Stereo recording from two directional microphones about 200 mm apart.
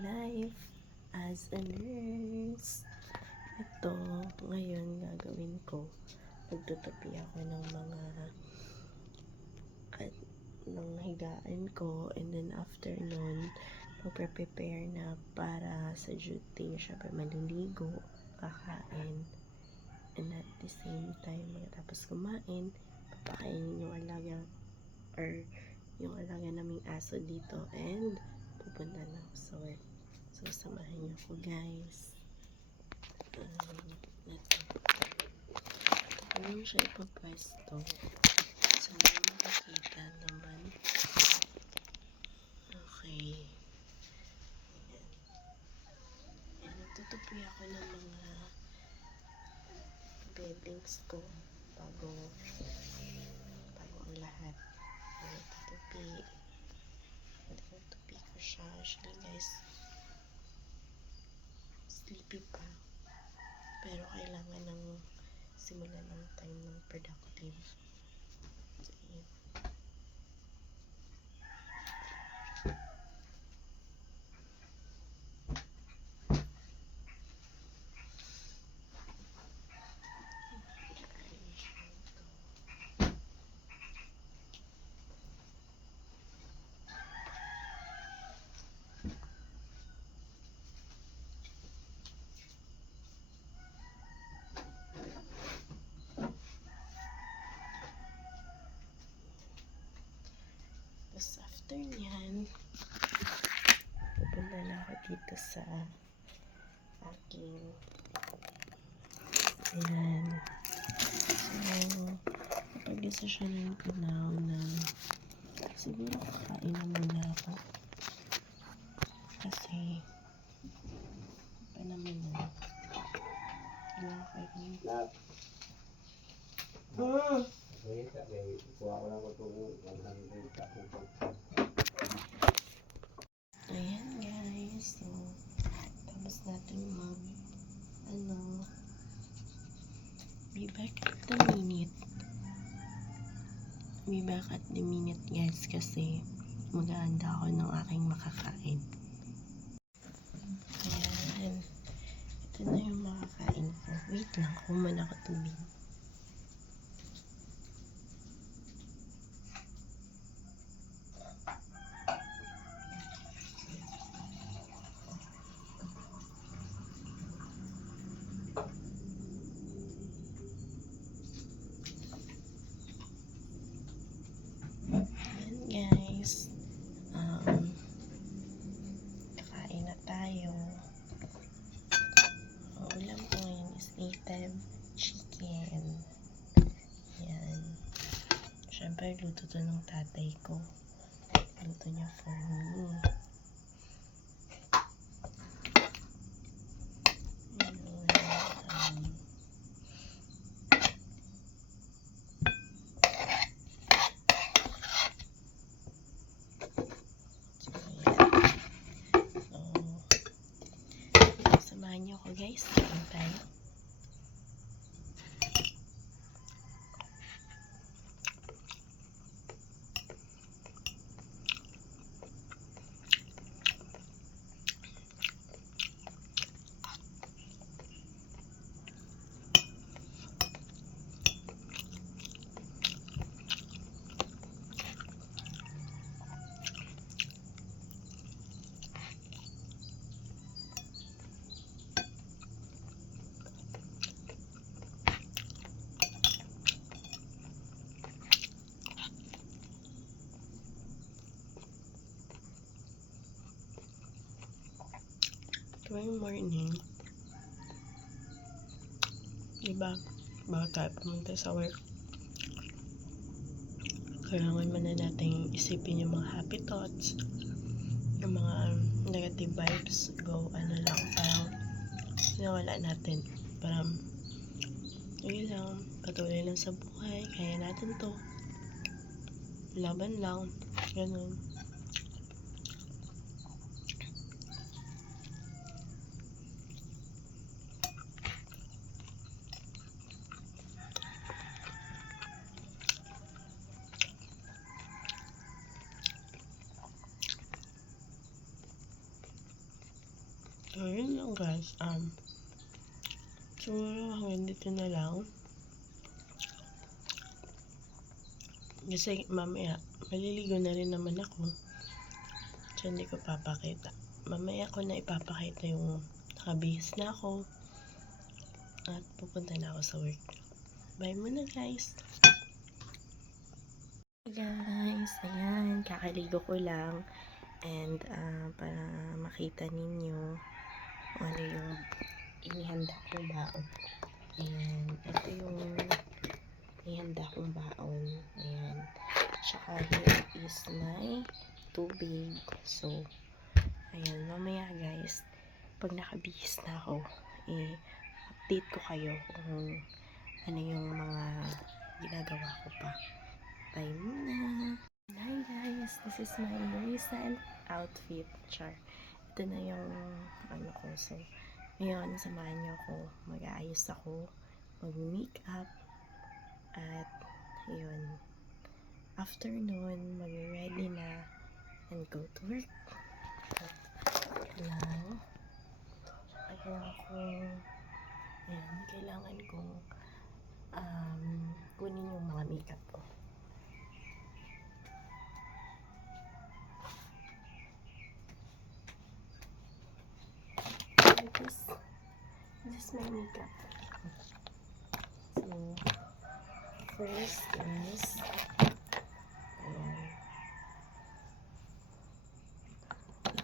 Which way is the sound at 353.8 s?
5° right (ahead or behind).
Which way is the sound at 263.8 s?
5° right (ahead or behind).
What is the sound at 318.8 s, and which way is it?
Speech, 5° right (ahead or behind).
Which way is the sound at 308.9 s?
5° right (ahead or behind).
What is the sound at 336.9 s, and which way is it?
Speech, 30° right (ahead or behind).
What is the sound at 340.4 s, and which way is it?
Speech, 20° right (ahead or behind).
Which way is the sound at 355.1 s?
15° right (ahead or behind).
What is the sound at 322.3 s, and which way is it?
Clink, 15° left (ahead or behind).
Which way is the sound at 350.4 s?
5° right (ahead or behind).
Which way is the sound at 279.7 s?
5° right (ahead or behind).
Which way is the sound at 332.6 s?
30° right (ahead or behind).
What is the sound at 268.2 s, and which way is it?
Speech, centre (ahead or behind).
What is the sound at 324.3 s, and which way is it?
Speech, 20° right (ahead or behind).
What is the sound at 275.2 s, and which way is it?
Speech, 5° right (ahead or behind).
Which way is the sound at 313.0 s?
5° right (ahead or behind).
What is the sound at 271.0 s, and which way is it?
Cutlery, 10° left (ahead or behind).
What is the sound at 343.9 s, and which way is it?
Speech, 10° right (ahead or behind).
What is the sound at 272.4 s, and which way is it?
Speech, centre (ahead or behind).